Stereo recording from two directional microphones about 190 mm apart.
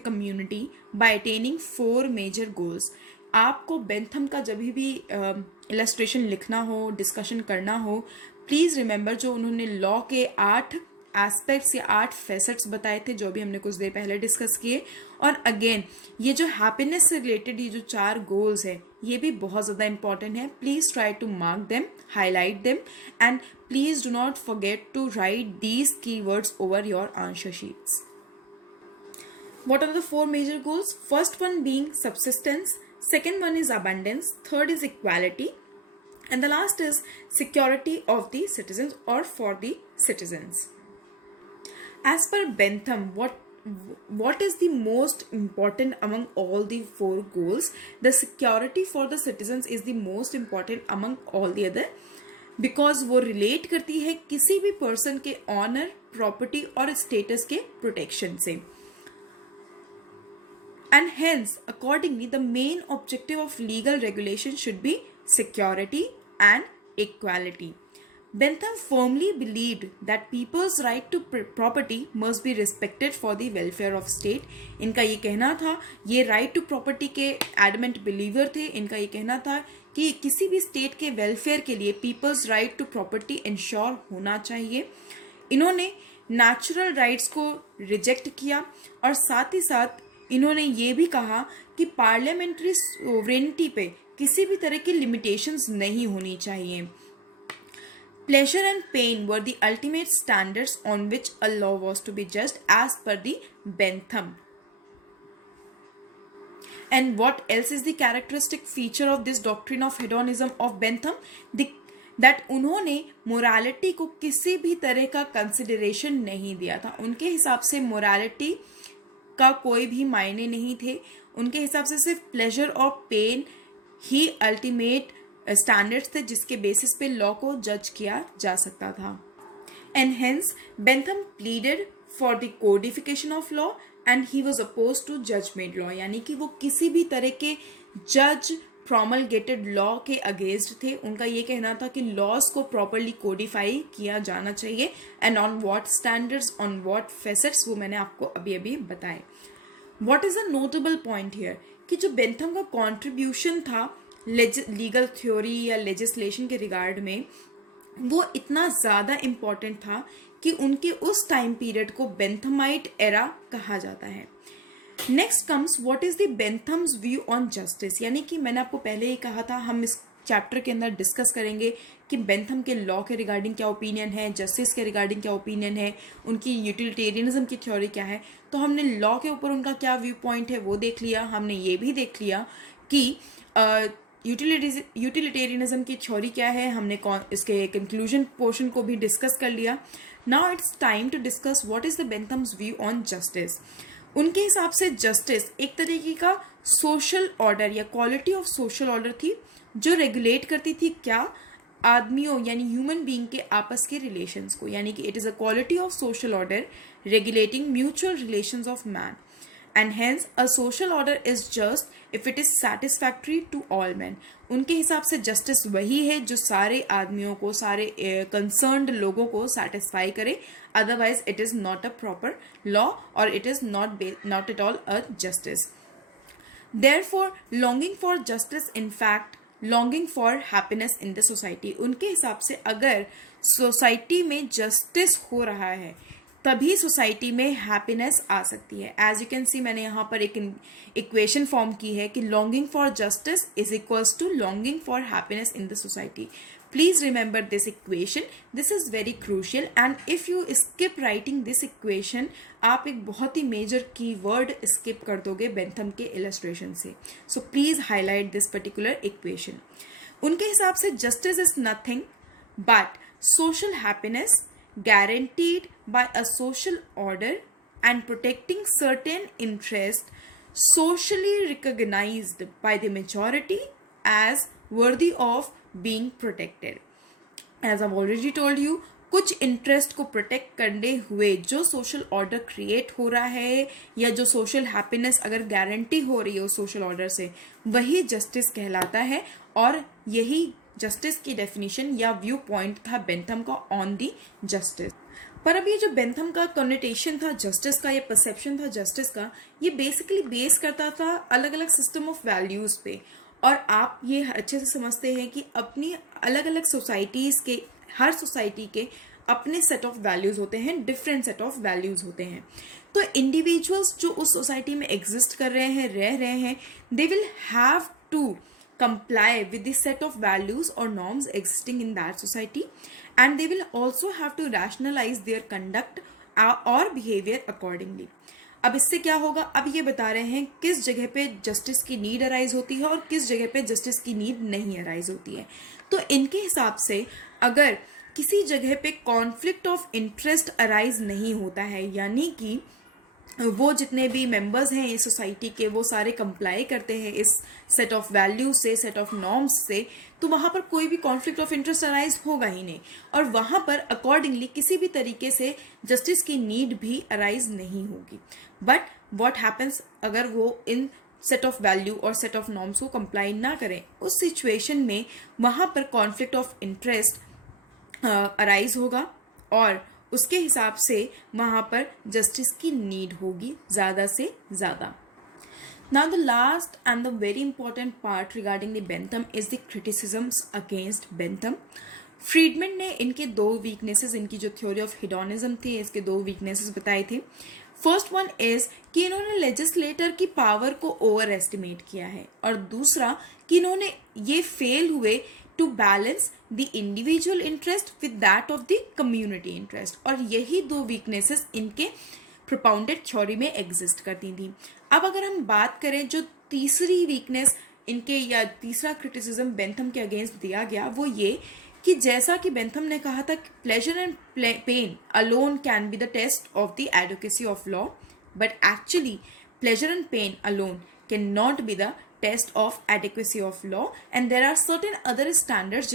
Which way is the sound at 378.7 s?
45° right (ahead or behind).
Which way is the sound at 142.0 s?
40° right (ahead or behind).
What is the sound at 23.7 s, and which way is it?
A woman's voice, 40° right (ahead or behind).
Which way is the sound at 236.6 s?
45° right (ahead or behind).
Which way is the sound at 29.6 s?
45° right (ahead or behind).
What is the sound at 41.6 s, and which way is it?
A woman's voice, 45° right (ahead or behind).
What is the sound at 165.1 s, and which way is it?
Speech, 45° right (ahead or behind).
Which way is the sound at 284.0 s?
45° right (ahead or behind).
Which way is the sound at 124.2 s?
45° right (ahead or behind).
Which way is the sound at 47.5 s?
45° right (ahead or behind).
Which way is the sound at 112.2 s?
40° right (ahead or behind).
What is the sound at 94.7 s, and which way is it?
A woman's voice, 40° right (ahead or behind).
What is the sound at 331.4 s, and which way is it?
A woman's voice, 40° right (ahead or behind).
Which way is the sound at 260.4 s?
45° right (ahead or behind).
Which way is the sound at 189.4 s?
45° right (ahead or behind).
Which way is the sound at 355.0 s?
40° right (ahead or behind).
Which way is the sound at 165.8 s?
45° right (ahead or behind).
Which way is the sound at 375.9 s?
40° right (ahead or behind).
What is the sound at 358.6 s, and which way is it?
A woman's voice, 45° right (ahead or behind).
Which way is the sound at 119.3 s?
40° right (ahead or behind).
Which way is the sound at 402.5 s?
45° right (ahead or behind).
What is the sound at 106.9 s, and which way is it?
A woman's voice, 40° right (ahead or behind).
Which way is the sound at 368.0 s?
45° right (ahead or behind).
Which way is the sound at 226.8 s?
45° right (ahead or behind).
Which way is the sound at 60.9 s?
45° right (ahead or behind).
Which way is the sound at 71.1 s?
45° right (ahead or behind).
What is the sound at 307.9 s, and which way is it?
Speech, 45° right (ahead or behind).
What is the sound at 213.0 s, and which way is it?
A woman's voice, 45° right (ahead or behind).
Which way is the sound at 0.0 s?
50° right (ahead or behind).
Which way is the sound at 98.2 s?
45° right (ahead or behind).